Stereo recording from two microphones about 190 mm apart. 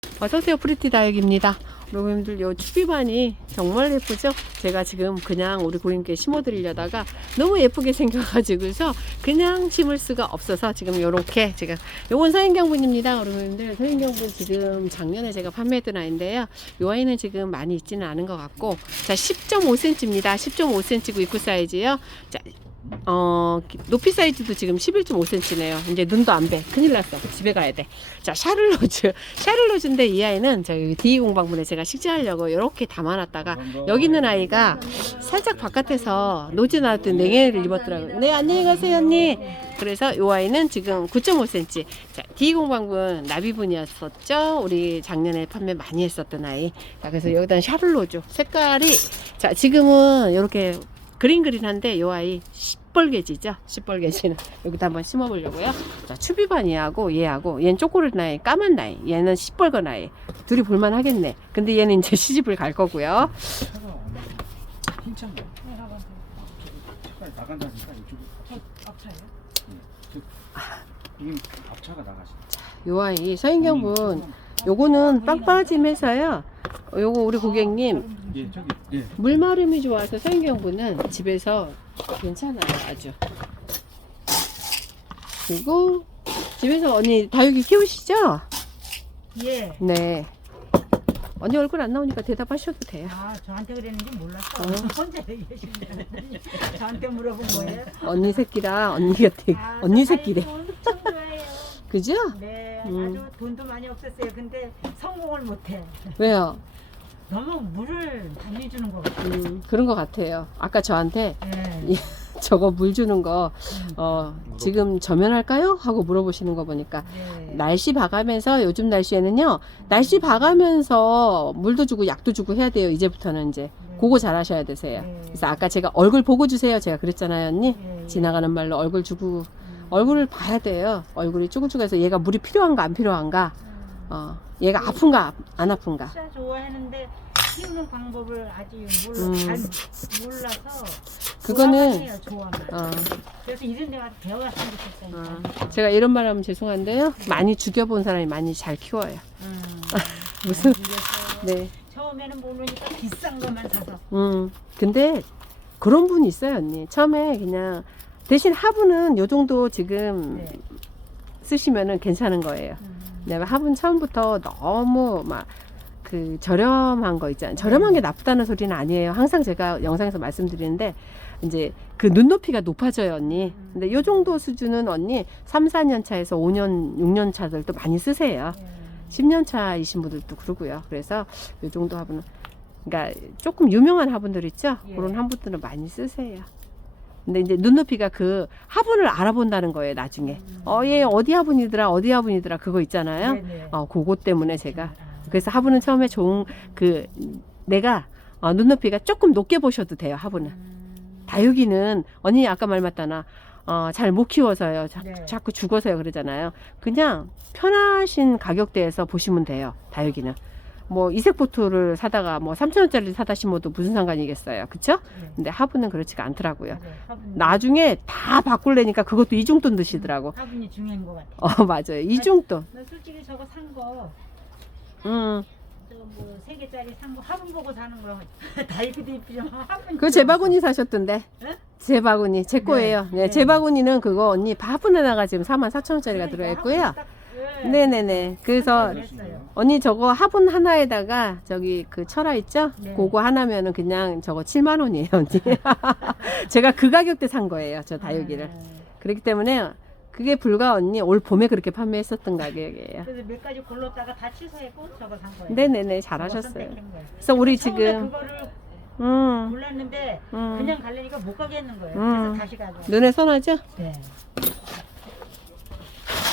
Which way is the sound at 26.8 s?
55° right (ahead or behind).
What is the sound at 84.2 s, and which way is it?
Crushing, 15° left (ahead or behind).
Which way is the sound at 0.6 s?
20° right (ahead or behind).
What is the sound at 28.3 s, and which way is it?
Speech, centre (ahead or behind).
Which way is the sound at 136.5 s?
60° right (ahead or behind).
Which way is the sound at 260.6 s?
60° right (ahead or behind).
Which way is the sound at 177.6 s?
10° left (ahead or behind).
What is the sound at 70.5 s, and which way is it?
Speech, 10° left (ahead or behind).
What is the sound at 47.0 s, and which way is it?
Speech, 55° right (ahead or behind).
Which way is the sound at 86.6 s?
50° left (ahead or behind).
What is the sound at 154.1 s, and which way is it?
Speech, 20° left (ahead or behind).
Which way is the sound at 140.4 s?
Centre (ahead or behind).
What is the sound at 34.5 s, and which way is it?
Speech, 25° right (ahead or behind).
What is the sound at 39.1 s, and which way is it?
Speech, 5° right (ahead or behind).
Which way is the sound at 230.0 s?
15° left (ahead or behind).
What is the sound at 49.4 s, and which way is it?
Speech, 45° right (ahead or behind).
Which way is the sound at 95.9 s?
55° right (ahead or behind).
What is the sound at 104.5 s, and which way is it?
Speech, 60° right (ahead or behind).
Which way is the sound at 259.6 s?
65° right (ahead or behind).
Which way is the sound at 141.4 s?
20° left (ahead or behind).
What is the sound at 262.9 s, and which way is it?
Speech, 15° right (ahead or behind).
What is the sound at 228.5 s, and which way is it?
Speech, 60° right (ahead or behind).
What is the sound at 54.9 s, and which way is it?
Speech, 10° left (ahead or behind).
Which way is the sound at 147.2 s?
10° right (ahead or behind).